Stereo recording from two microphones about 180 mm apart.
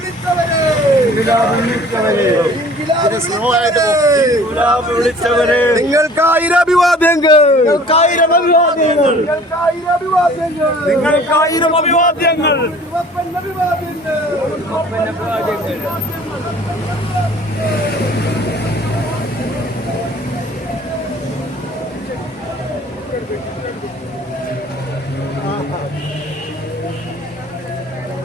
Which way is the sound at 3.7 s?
15° right (ahead or behind).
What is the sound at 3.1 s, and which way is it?
Speech, 5° right (ahead or behind).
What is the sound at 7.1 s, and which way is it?
A man's voice, 20° left (ahead or behind).